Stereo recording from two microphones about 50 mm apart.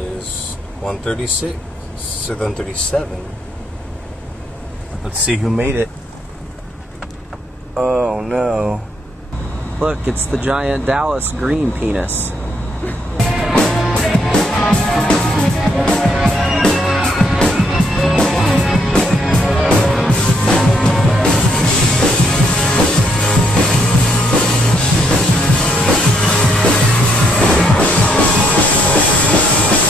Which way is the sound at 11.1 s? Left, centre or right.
Right.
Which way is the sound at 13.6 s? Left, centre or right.
Centre.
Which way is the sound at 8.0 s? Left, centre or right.
Centre.